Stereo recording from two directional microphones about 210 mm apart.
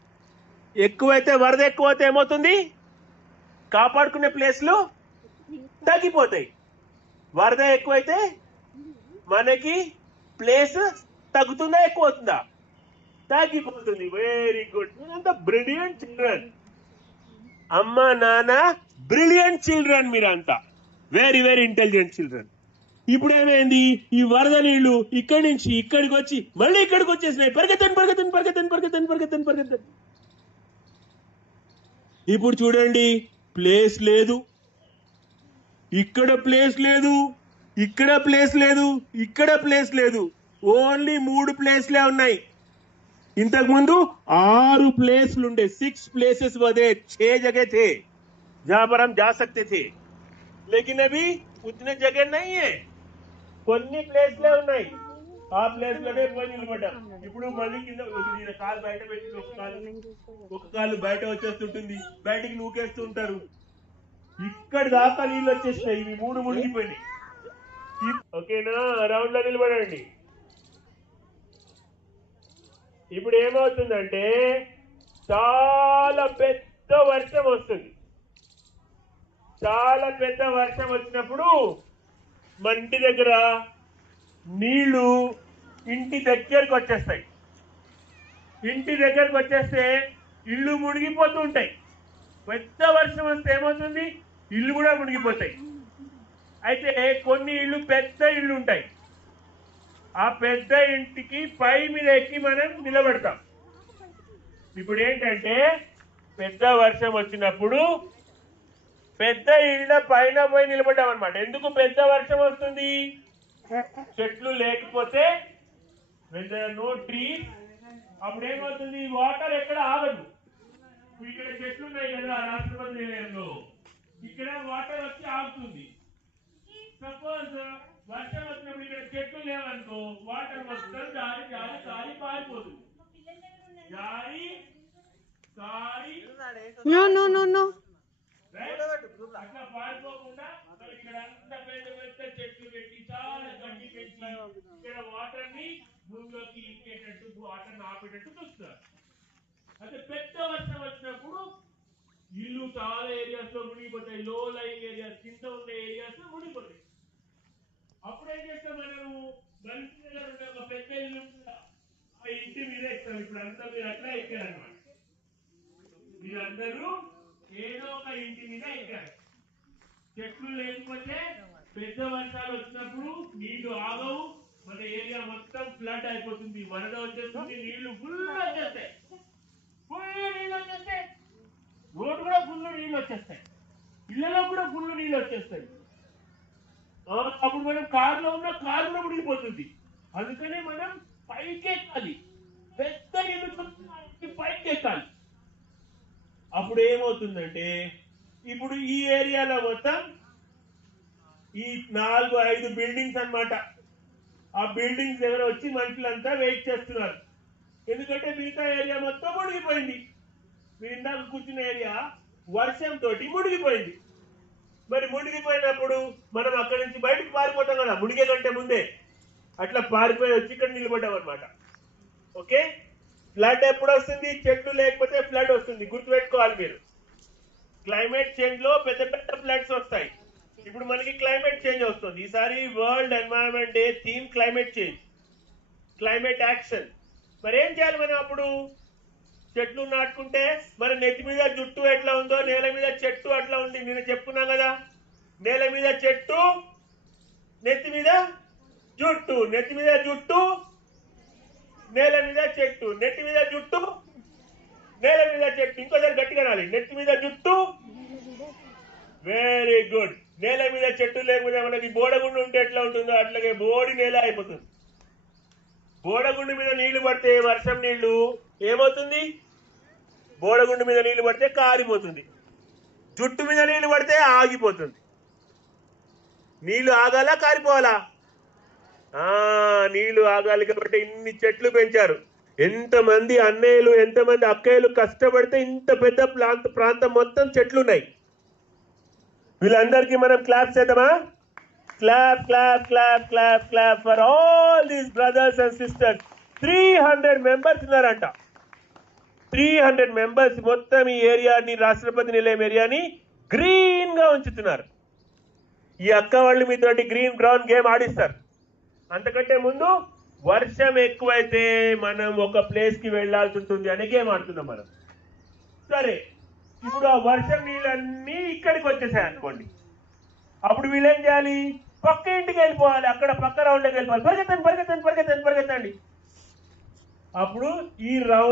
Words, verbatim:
ఎక్కువైతే వరద ఎక్కువైతే ఏమవుతుంది? కాపాడుకునే ప్లేస్లు తగ్గిపోతాయి. వరద ఎక్కువైతే మనకి ప్లేస్ తగ్గుతుందా ఎక్కువ అవుతుందా? తగ్గిపోతుంది. Very good. మీరంతా బ్రిలియంట్ చిల్డ్రన్. అమ్మ నాన్న బ్రిలియంట్ చిల్డ్రన్ మీరంతా. Very very intelligent children. ఇప్పుడు ఏమైంది? ఈ వరద నీళ్లు ఇక్కడి నుంచి ఇక్కడికి వచ్చి మళ్ళీ ఇక్కడికి వచ్చేసినాయి. పరిగెత్తండి పరిగెత్తండి పరిగెత్తండి పరిగెత్తండి పరిగెత్తండి పరిగెత్తండి. ఇప్పుడు చూడండి, ప్లేస్ లేదు, ఇక్కడ ప్లేస్ లేదు, ఇక్కడ ప్లేస్ లేదు, ఇక్కడ ప్లేస్ లేదు. ఓన్లీ మూడు ప్లేస్లే ఉన్నాయి. ఇంతకు ముందు ఆరు ప్లేస్లు ఉండే. సిక్స్ प्लेसेस वधे, छह जगह थे जहां पर हम जा सकते थे, लेकिन अभी उतने जगह नहीं है. కొన్ని ప్లేస్లే ఉన్నాయి. ఆ ప్లేస్ లోనే పోయి నిలబడ్డాం. ఇప్పుడు మళ్ళీ కింద కాలు బయట పెట్టి ఒక కాలు ఒక కాలు బయట వచ్చేస్తుంటుంది, బయటికి నూకేస్తూ ఉంటారు. ఇక్కడ దాకా నీళ్ళు వచ్చేసినాయి. ఇవి మూడు మునిగిపోయినాయి. ఓకేనా? రౌండ్ లో నిలబడండి. ఇప్పుడు ఏమవుతుందంటే చాలా పెద్ద వర్షం వస్తుంది. చాలా పెద్ద వర్షం వచ్చినప్పుడు మన ఇంటి దగ్గర నీళ్లు ఇంటి దగ్గరకు వచ్చేస్తాయి. ఇంటి దగ్గరకు వచ్చేస్తే ఇల్లు మునిగిపోతూ ఉంటాయి. పెద్ద వర్షం వస్తే ఏమవుతుంది? ఇల్లు కూడా మునిగిపోతాయి. అయితే కొన్ని ఇల్లు పెద్ద ఇల్లు ఉంటాయి. ఆ పెద్ద ఇంటికి పై మీద ఎక్కి మనం నిలబడతాం. ఇప్పుడు ఏంటంటే పెద్ద వర్షం వచ్చినప్పుడు పెద్ద ఇళ్ళ పైన పోయి నిలబడ్డాం అనమాట. ఎందుకు పెద్ద వర్షం వస్తుంది? చెట్లు లేకపోతే నో ట్రీస్, అప్పుడు ఏమవుతుంది? వాటర్ ఎక్కడ ఆగదు. ఇక్కడ చెట్లు ఉన్నాయి కదా రాష్ట్రపతి నిలయంలో, ఇక్కడ వాటర్ వచ్చి ఆగుతుంది. సపోజ్ వర్షం వచ్చినప్పుడు ఇక్కడ చెట్లు లేవనుకో, వాటర్ మొత్తం జారి జారి జారి పారిపోతుంది. జారి సారి అట్లా పారిపోకుండా ఇక్కడ అంత పెద్ద పెద్ద చెట్లు పెట్టి చాలా గడ్డి పెట్టి ఇక్కడ వాటర్ ని భూమిలోకి ఇంకేటట్టు వాటర్ ని ఆపేటట్టు చూస్తారు. అయితే పెద్ద వర్షం వచ్చినప్పుడు ఇల్లు చాలా ఏరియాస్ లో మునిగిపోతాయి. లో లైన్ ఏరియాస్, కింద ఉండే ఏరియాస్ లో మునిగిపోతాయి. అప్పుడు ఏం చేస్తాం? మనము మనిషి దగ్గర ఉండే ఒక పెద్ద ఇల్లు ఆ ఇంటి మీద ఎక్కుతాం. ఇప్పుడు అంతా మీరు అట్లా ఎక్కారనమాట. మీరందరూ ఏదో ఒక ఇంటి మీద ఎక్కారు. చెట్లు లేకపోతే పెద్ద వర్షాలు వచ్చినప్పుడు నీళ్లు ఆగవు, మన ఏరియా మొత్తం ఫ్లడ్ అయిపోతుంది, వరద వచ్చేస్తుంది, నీళ్లు ఫుల్ వచ్చేస్తాయి, ఫుల్ నీళ్ళు వచ్చేస్తాయి, రోడ్డు కూడా ఫుల్ నీళ్ళు వచ్చేస్తాయి, ఇళ్లలో కూడా ఫుల్ నీళ్ళు వచ్చేస్తాయి. అప్పుడు మనం కారులో ఉన్న కారు కూడా మునిగిపోతుంది. అందుకనే మనం పైకి ఎక్కాలి, పెద్ద నీళ్ళు పైకి ఎక్కాలి. అప్పుడు ఏమవుతుందంటే ఇప్పుడు ఈ ఏరియాలో మొత్తం ఈ నాలుగు ఐదు బిల్డింగ్స్ అన్నమాట. ఆ బిల్డింగ్స్ దగ్గర వచ్చి మనుషులంతా వెయిట్ చేస్తున్నారు, ఎందుకంటే మిగతా ఏరియా మొత్తం మునిగిపోయింది. మీరు ఇందాక కూర్చున్న ఏరియా వర్షంతో మునిగిపోయింది. మరి మునిగిపోయినప్పుడు మనం అక్కడి నుంచి బయటకు పారిపోతాం కదా మునిగే కంటే ముందే. అట్లా పారిపోయి వచ్చి ఇక్కడ నిలబడ్డాం అనమాట. ఓకే, ఫ్లడ్ ఎప్పుడు వస్తుంది? చెట్లు లేకపోతే ఫ్లడ్ వస్తుంది, గుర్తుపెట్టుకోవాలి మీరు. క్లైమేట్ చేంజ్ లో పెద్ద పెద్ద ఫ్లడ్స్ వస్తాయి. ఇప్పుడు మనకి క్లైమేట్ చేంజ్ వస్తుంది. ఈసారి world environment day theme climate change, climate action. మరి ఏం చేయాలి మనం? అప్పుడు చెట్లు నాటుకుంటే మన నెత్తి మీద జుట్టు ఎట్లా ఉందో నేల మీద చెట్టు అట్లా ఉంది. నేను చెప్పుకున్నా కదా, నేల మీద చెట్టు, నెత్తి మీద జుట్టు, నెత్తి మీద జుట్టు, నేల మీద చెట్టు, నెత్తి మీద జుట్టు, నేల మీద చెట్టు. ఇంకోసారి గట్టిగా రాలి, నెత్తి మీద జుట్టు. Very good. నేల మీద చెట్టు లేకపోతే మనకి బోడగుండు ఉంటే ఎట్లా ఉంటుందో అట్లాగే బోడి నేల అయిపోతుంది. బోడగుండు మీద నీళ్లు పడితే వర్షం నీళ్లు ఏమవుతుంది? బోడగుండు మీద నీళ్లు పడితే కారిపోతుంది. జుట్టు మీద నీళ్లు పడితే ఆగిపోతుంది. నీళ్లు ఆగాలా కారిపోవాలా? ఆ నీళ్లు ఆగాలి కాబట్టి ఇన్ని చెట్లు పెంచారు. ఎంతమంది అన్నయ్యలు ఎంతమంది అక్కయ్యలు కష్టపడితే ఇంత పెద్ద ప్రాంత ప్రాంతం మొత్తం చెట్లున్నాయి. వీళ్ళందరికీ మనం క్లాప్ చేద్దామా? Clap clap clap clap clap for all these brothers and sisters. Three hundred members ఉన్నారంట. త్రీ హండ్రెడ్ మెంబర్స్ మొత్తం ఈ ఏరియాని, రాష్ట్రపతి నిలయం ఏరియాని గ్రీన్ గా ఉంచుతున్నారు. ఈ అక్క వాళ్ళు మీతోటి గ్రీన్ బ్రౌన్ గేమ్ ఆడిస్తారు. అంతకంటే ముందు వర్షం ఎక్కువైతే మనం ఒక ప్లేస్ కి వెళ్లాల్సి ఉంటుంది అనే గేమ్ ఆడుతున్నాం మనం. సరే, ఇప్పుడు ఆ వర్షం నీళ్ళన్నీ ఇక్కడికి వచ్చేసాయి అనుకోండి. అప్పుడు వీళ్ళేం చేయాలి? పక్క ఇంటికి వెళ్ళిపోవాలి, అక్కడ పక్క రౌండ్లోకి వెళ్ళిపోవాలి. పరిగెత్తండి పరిగెత్తండి పరిగెత్తండి పరిగెత్తండి. అప్పుడు ఈ రౌండ్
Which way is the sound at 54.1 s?
Centre (ahead or behind).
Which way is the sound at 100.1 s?
5° right (ahead or behind).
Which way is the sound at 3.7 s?
15° right (ahead or behind).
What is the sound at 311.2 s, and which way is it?
A man's voice, centre (ahead or behind).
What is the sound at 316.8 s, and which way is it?
A man's voice, 5° left (ahead or behind).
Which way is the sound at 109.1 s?
Centre (ahead or behind).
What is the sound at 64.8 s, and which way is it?
A man's voice, centre (ahead or behind).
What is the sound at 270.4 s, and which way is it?
A man's voice, 15° left (ahead or behind).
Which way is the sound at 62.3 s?
Centre (ahead or behind).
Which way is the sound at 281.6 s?
Centre (ahead or behind).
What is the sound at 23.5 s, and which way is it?
A man's voice, 30° left (ahead or behind).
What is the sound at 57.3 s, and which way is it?
A man's voice, 15° right (ahead or behind).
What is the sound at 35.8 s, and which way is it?
A man's voice, 30° left (ahead or behind).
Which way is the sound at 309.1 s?
15° right (ahead or behind).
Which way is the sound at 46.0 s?
30° left (ahead or behind).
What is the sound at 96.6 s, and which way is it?
A man's voice, 10° right (ahead or behind).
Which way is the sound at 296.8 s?
Centre (ahead or behind).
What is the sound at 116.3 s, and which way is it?
A man's voice, 15° right (ahead or behind).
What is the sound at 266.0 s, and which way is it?
A man's voice, 10° left (ahead or behind).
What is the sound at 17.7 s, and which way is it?
A man's voice, 15° right (ahead or behind).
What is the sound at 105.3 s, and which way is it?
A man's voice, centre (ahead or behind).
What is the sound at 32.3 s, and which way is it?
A man's voice, 35° left (ahead or behind).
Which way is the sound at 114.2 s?
15° right (ahead or behind).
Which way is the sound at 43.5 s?
15° left (ahead or behind).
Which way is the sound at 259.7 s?
30° left (ahead or behind).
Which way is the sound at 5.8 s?
15° right (ahead or behind).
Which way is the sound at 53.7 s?
15° right (ahead or behind).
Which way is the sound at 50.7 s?
Centre (ahead or behind).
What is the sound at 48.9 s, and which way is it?
A man's voice, 15° right (ahead or behind).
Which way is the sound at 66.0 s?
15° right (ahead or behind).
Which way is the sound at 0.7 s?
5° left (ahead or behind).